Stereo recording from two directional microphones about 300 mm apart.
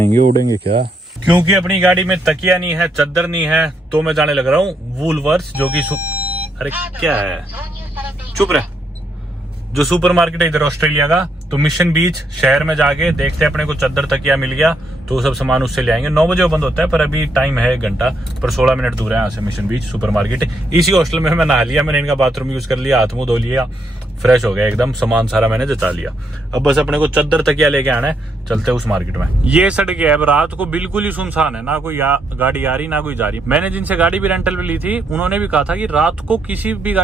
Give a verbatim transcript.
उड़ेंगे क्या? क्योंकि अपनी गाड़ी में तकिया नहीं है, चद्दर नहीं है, तो मैं जाने लग रहा हूँ वूलवर्थ, जो कि अरे क्या है, चुप रहे, जो सुपरमार्केट है इधर ऑस्ट्रेलिया का। तो मिशन बीच शहर में जाके देखते हैं, अपने को चद्दर तकिया मिल गया तो सब सामान उससे ले आएंगे। नौ बजे बंद होता है, पर अभी टाइम है एक घंटा, पर सोलह मिनट दूर है यहाँ से मिशन बीच सुपरमार्केट। इसी हॉस्टल में मैं नहा लिया, मैंने इनका बाथरूम यूज कर लिया, हाथ मुंह धो लिया, फ्रेश हो गया एकदम, सामान सारा मैंने जचा लिया। अब बस अपने को चद्दर तकिया लेके आना है, चलते हैं उस मार्केट में। ये सड़क है, अब रात को बिल्कुल ही सुनसान है, ना कोई गाड़ी आ रही ना कोई जा रही। मैंने जिनसे गाड़ी भी रेंटल पे ली थी उन्होंने भी कहा था कि रात को किसी भी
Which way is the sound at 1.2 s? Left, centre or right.
Centre.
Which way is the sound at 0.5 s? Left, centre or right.
Centre.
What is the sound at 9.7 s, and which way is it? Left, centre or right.
A man's voice, centre.